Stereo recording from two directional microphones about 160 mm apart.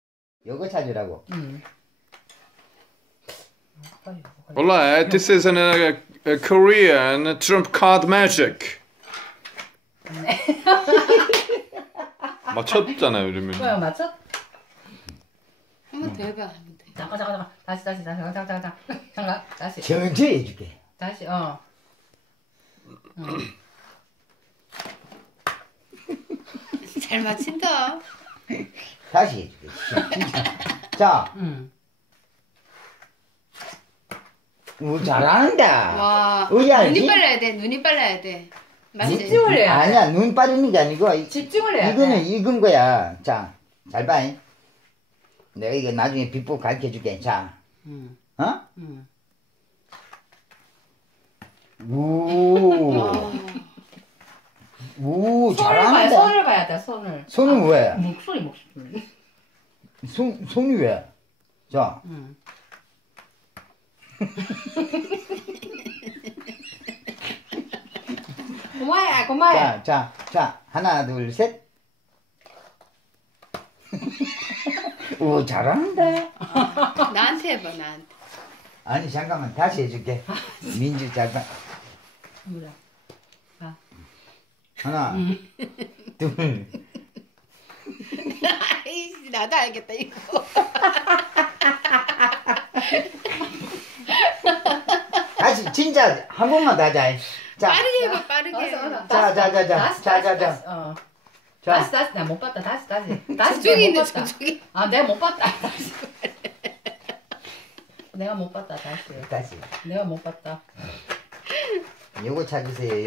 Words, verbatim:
요거 찾으라고. 응. Voilà, this is an, a, a Korean trump card magic. 맞췄잖아요, 이러면. 뭐야, 맞췄? 한번 더 해봐, 한번 더. 잠깐, 잠깐, 잠깐. 다시, 다시, 다시, 잠깐, 잠깐, 잠깐. 잠깐, 다시. 천천히 해줄게. 다시, 어. 어. 잘 맞힌다. 다시 해줄게. 자. 응. 뭐 잘하는데. 와. 눈이 빨라야 돼. 눈이 빨라야 돼. 맞지? 집중을 해야 돼. 아니야, 눈 빠지는 게 아니고. 집중을 해야 이거는 돼. 이거는 익은 거야. 자, 잘 봐. 내가 이거 나중에 비법 가르쳐 줄게. 자. 응. 어? 응. 오. 오, 잘하는데. 손을 봐야 돼, 손을. 손은 아, 왜? 목소리, 목소리. 손, 손이 왜? 자. 응. 고마야, 고마야. 자, 자, 자, 하나, 둘, 셋. 오, 잘하는데. 나한테 해봐, 나한테. 아니, 잠깐만, 다시 해줄게. 민주, 잠깐. 뭐야? 아. 하나, 음. 둘. 아이씨, 나도 알겠다, 이거. 다시 진짜 한 번만 더 하자. 자, 빠르게 해봐, 빠르게. 자, 자, 자, 자, 자, 자, 자. 어. 다시, 다시, 나 못 봤다. 다시, 다시. 다시. 저쪽에 있네, 저쪽에. 아, 내가 못 봤다. 다시. 내가 못 봤다. 다시. 다시. 내가 못 봤다. 요거 찾으세요.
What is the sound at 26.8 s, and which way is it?
Speech, 50° left (ahead or behind).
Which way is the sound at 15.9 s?
65° left (ahead or behind).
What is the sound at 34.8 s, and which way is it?
Speech, 35° right (ahead or behind).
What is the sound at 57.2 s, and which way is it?
Speech, 30° right (ahead or behind).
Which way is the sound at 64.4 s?
40° left (ahead or behind).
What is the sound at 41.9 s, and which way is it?
Speech, 20° right (ahead or behind).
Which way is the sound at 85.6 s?
45° left (ahead or behind).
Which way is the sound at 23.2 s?
Centre (ahead or behind).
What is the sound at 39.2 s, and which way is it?
Speech, 30° left (ahead or behind).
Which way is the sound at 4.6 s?
Centre (ahead or behind).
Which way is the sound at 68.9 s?
35° left (ahead or behind).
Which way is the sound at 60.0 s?
25° right (ahead or behind).